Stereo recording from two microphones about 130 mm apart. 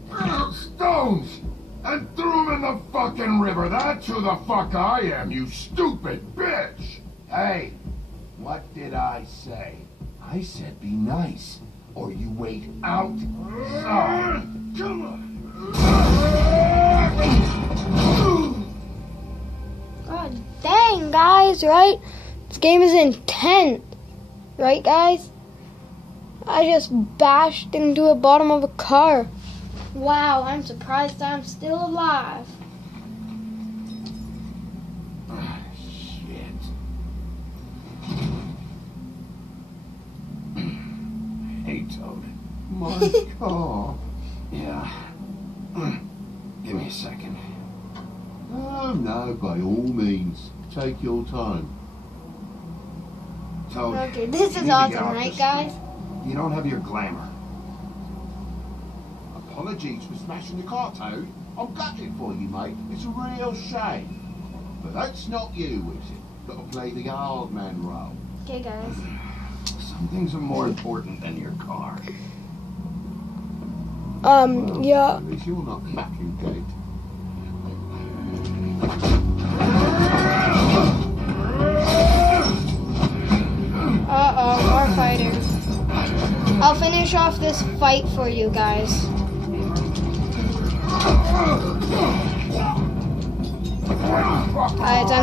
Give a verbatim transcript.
Out stones! And threw him in the fucking river. That's who the fuck I am, you stupid bitch! Hey, what did I say? I said be nice, or you wait outside. Come on! God dang, guys, right? This game is intense. Right, guys? I just bashed into the bottom of a car. Wow, I'm surprised I'm still alive. Ah, shit. Hey, Toad. My car. Yeah. Give me a second. Oh, no, by all means. Take your time. Toad, okay, this is awesome, right, guys? You don't have your glamour. Apologies for smashing the car, Toad. I'm gutted for you, mate. It's a real shame. But that's not you, is it? Got to play the old man role. Okay, guys. Some things are more important than your car. Um, well, yeah. At least you're not fucking dead. Uh-oh, more fighters. I'll finish off this fight for you guys. Alright,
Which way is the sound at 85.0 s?
30° right (ahead or behind).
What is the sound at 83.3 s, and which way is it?
Music, 15° left (ahead or behind).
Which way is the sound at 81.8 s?
15° left (ahead or behind).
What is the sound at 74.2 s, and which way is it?
A woman's voice, 10° right (ahead or behind).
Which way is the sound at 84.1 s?
35° right (ahead or behind).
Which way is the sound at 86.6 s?
35° right (ahead or behind).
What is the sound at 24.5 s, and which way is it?
A woman's voice, 10° right (ahead or behind).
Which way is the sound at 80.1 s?
5° left (ahead or behind).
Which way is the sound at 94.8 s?
30° right (ahead or behind).